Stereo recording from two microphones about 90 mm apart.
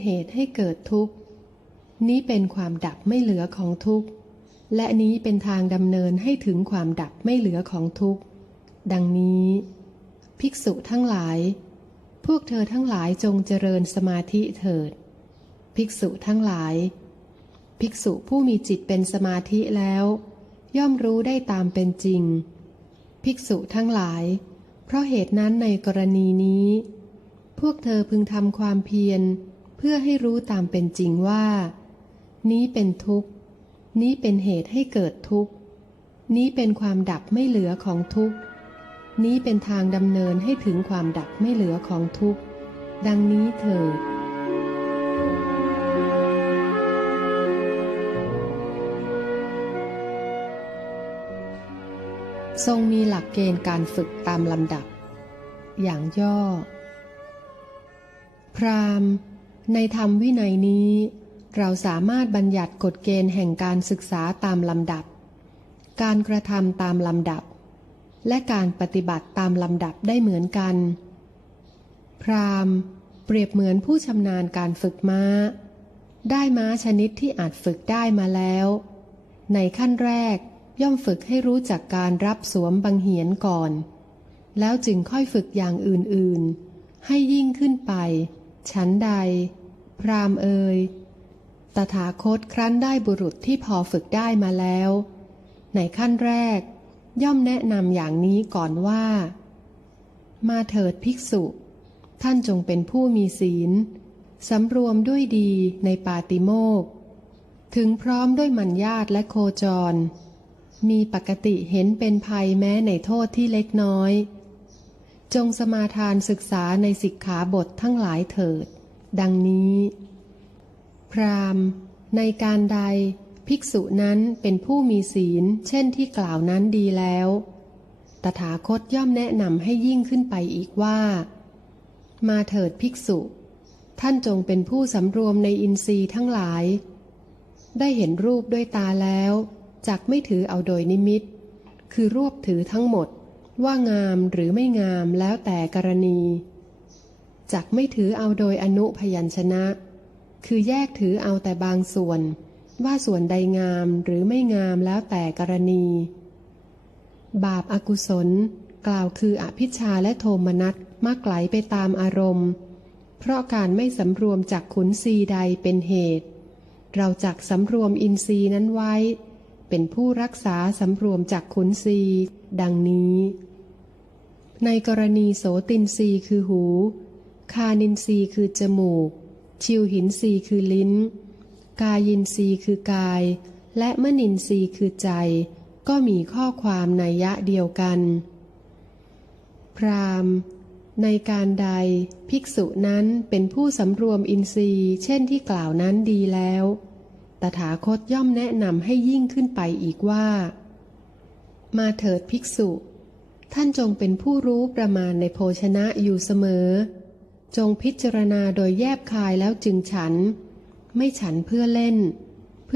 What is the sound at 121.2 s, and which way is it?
A woman's voice, 5° right (ahead or behind).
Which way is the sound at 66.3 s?
Centre (ahead or behind).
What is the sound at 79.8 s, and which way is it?
A woman's voice, 5° left (ahead or behind).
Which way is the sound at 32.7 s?
Centre (ahead or behind).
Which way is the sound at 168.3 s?
10° left (ahead or behind).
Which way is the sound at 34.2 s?
10° left (ahead or behind).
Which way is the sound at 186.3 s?
Centre (ahead or behind).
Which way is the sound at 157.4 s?
Centre (ahead or behind).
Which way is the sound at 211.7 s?
10° left (ahead or behind).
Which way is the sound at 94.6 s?
Centre (ahead or behind).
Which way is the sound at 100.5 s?
Centre (ahead or behind).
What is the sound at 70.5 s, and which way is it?
A woman's voice, 5° right (ahead or behind).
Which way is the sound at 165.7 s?
Centre (ahead or behind).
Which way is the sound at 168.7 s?
Centre (ahead or behind).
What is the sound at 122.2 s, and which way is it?
A woman's voice, 5° left (ahead or behind).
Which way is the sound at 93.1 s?
20° left (ahead or behind).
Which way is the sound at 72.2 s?
Centre (ahead or behind).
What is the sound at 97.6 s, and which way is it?
A woman's voice, centre (ahead or behind).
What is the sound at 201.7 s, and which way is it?
A woman's voice, centre (ahead or behind).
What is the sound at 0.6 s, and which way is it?
A woman's voice, 5° right (ahead or behind).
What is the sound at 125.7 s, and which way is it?
A woman's voice, centre (ahead or behind).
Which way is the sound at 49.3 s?
5° left (ahead or behind).